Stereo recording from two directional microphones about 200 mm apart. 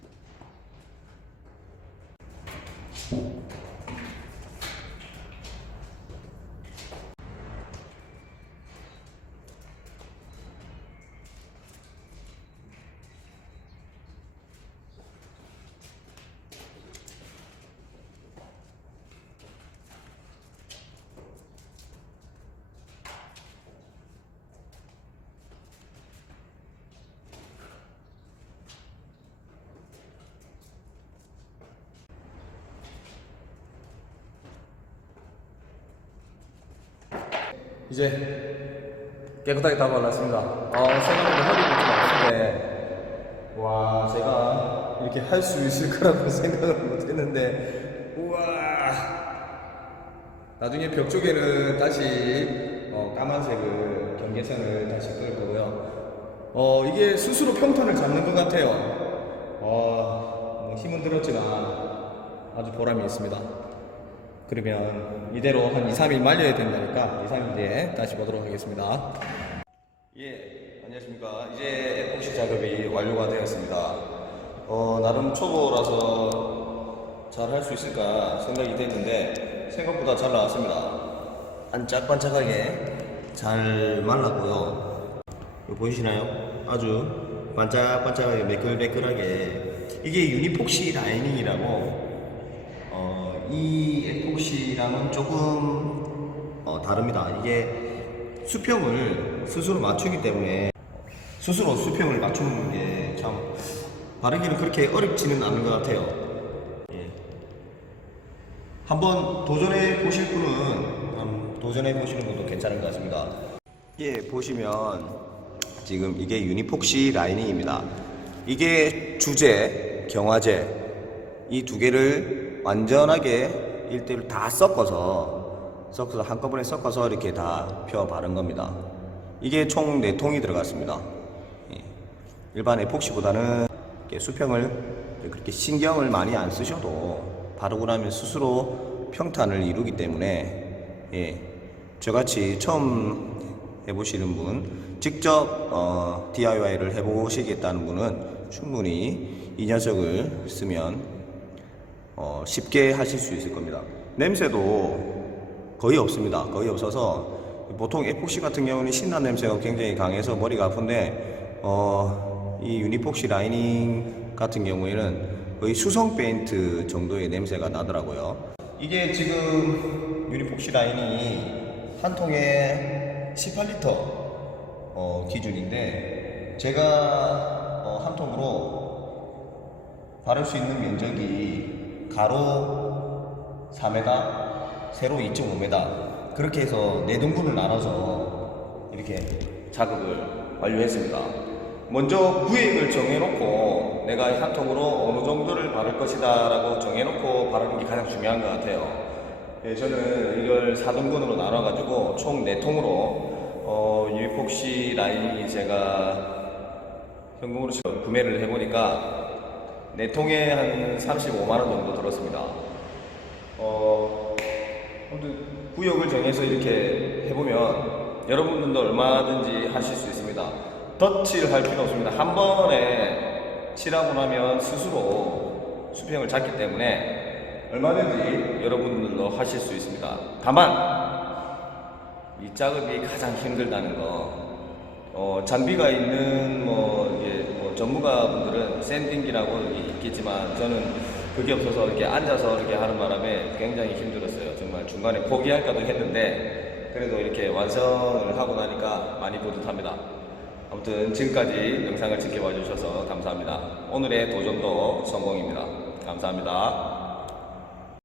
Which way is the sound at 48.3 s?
40° left (ahead or behind).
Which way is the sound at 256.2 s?
10° left (ahead or behind).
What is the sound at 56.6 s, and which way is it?
A man's voice, 45° left (ahead or behind).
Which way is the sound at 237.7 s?
10° left (ahead or behind).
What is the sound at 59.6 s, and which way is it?
Mantra, 50° left (ahead or behind).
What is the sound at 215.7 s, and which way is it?
A man's voice, 10° left (ahead or behind).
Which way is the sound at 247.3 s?
10° left (ahead or behind).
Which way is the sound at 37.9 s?
20° left (ahead or behind).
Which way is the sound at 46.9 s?
15° left (ahead or behind).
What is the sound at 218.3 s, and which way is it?
A man's voice, 5° left (ahead or behind).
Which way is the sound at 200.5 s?
10° left (ahead or behind).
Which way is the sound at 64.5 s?
50° left (ahead or behind).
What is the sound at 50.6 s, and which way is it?
A man's voice, 55° left (ahead or behind).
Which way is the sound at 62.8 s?
55° left (ahead or behind).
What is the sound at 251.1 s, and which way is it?
A man's voice, 5° left (ahead or behind).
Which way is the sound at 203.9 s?
10° left (ahead or behind).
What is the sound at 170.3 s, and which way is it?
A man's voice, 40° left (ahead or behind).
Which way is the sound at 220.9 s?
5° left (ahead or behind).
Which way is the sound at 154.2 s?
10° left (ahead or behind).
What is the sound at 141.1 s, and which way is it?
A man's voice, centre (ahead or behind).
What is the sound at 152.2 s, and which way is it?
A man's voice, centre (ahead or behind).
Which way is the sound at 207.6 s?
10° left (ahead or behind).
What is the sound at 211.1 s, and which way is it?
A man's voice, 5° left (ahead or behind).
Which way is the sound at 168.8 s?
30° left (ahead or behind).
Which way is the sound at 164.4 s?
5° right (ahead or behind).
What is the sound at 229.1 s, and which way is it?
A man's voice, 5° left (ahead or behind).